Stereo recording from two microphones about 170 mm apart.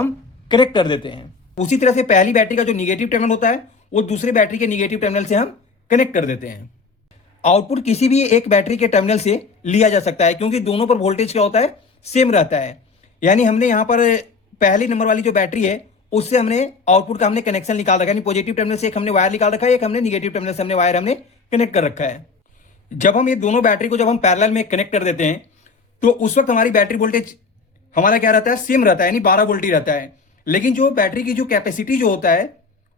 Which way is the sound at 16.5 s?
40° left (ahead or behind).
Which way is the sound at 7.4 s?
40° left (ahead or behind).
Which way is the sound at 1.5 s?
45° left (ahead or behind).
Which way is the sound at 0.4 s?
25° left (ahead or behind).